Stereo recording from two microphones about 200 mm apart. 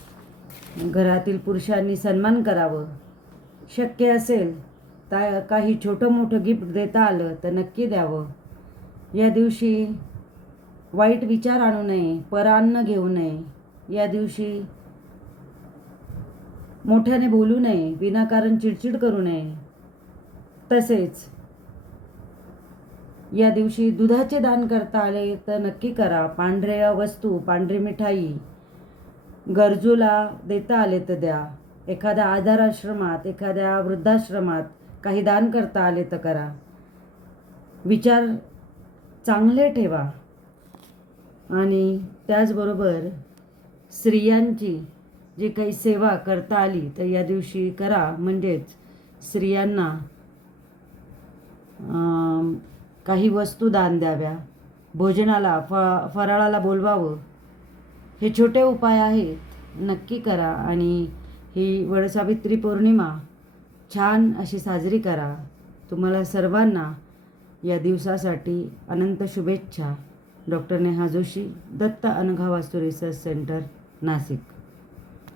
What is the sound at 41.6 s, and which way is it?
Speech, 90° right.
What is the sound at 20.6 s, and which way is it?
Speech, 25° right (ahead or behind).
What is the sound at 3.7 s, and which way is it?
Speech, 25° right (ahead or behind).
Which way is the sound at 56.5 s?
20° right (ahead or behind).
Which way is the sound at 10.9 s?
25° right (ahead or behind).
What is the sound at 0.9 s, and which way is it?
Speech, 25° right (ahead or behind).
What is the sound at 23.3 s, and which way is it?
Speech, 25° right (ahead or behind).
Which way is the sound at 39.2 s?
25° right (ahead or behind).